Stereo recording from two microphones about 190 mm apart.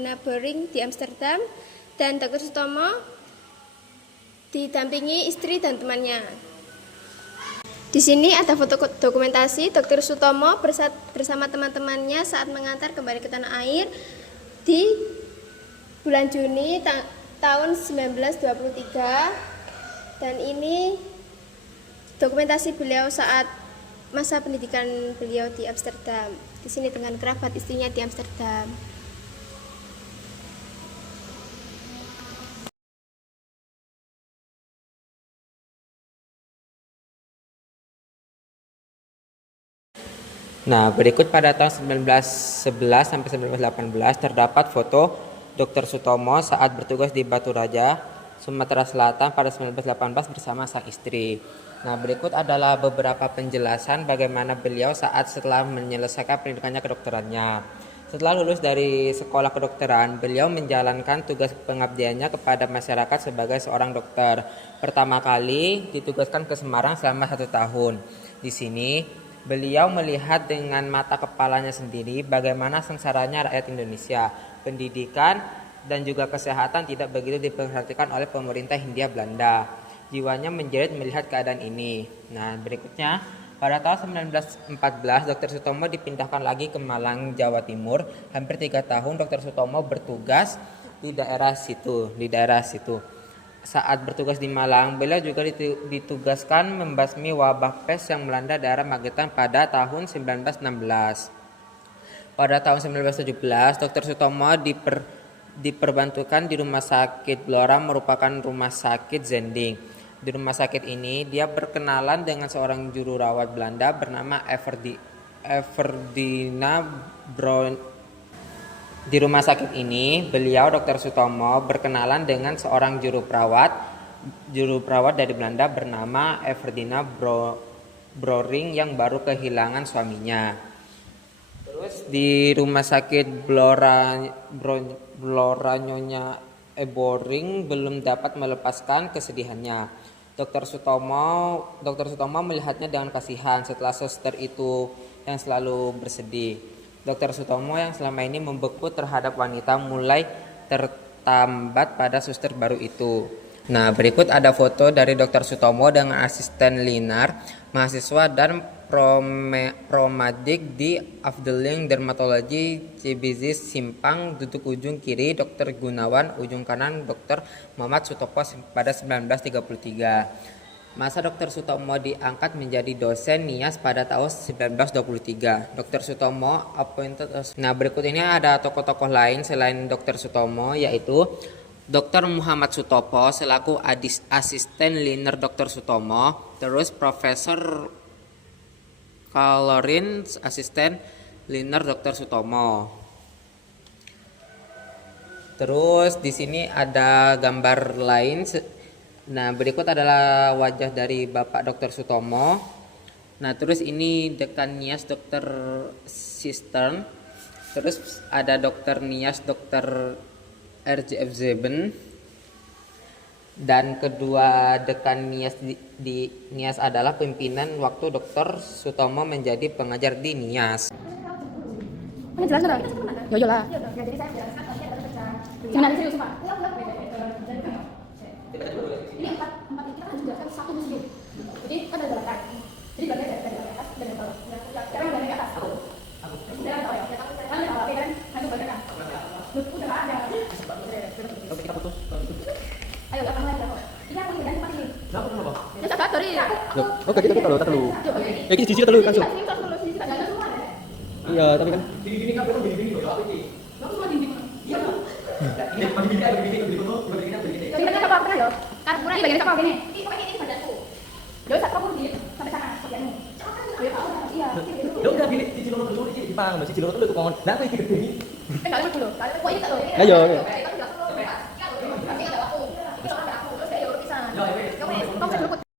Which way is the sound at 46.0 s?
30° left (ahead or behind).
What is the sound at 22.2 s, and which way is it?
A woman's voice, 40° left (ahead or behind).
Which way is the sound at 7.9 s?
50° left (ahead or behind).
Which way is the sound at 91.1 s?
20° left (ahead or behind).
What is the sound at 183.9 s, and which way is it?
Speech, 65° left (ahead or behind).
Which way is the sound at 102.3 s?
50° left (ahead or behind).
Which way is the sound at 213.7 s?
60° left (ahead or behind).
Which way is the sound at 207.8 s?
45° left (ahead or behind).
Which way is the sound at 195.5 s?
60° left (ahead or behind).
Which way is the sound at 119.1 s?
40° left (ahead or behind).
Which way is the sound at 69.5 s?
45° left (ahead or behind).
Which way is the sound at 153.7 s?
65° left (ahead or behind).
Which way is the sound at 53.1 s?
50° left (ahead or behind).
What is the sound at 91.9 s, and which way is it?
A man's voice, 40° left (ahead or behind).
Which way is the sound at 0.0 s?
45° left (ahead or behind).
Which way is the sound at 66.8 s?
40° left (ahead or behind).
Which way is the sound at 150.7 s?
45° left (ahead or behind).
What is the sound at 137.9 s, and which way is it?
A man's voice, 30° left (ahead or behind).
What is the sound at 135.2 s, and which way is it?
Speech, 30° left (ahead or behind).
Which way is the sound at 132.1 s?
45° left (ahead or behind).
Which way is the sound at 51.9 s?
25° left (ahead or behind).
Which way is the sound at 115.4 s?
45° left (ahead or behind).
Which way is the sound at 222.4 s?
10° left (ahead or behind).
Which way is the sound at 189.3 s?
60° left (ahead or behind).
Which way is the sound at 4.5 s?
60° left (ahead or behind).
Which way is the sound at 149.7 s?
35° left (ahead or behind).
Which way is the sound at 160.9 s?
65° left (ahead or behind).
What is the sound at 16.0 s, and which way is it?
A woman's voice, 40° left (ahead or behind).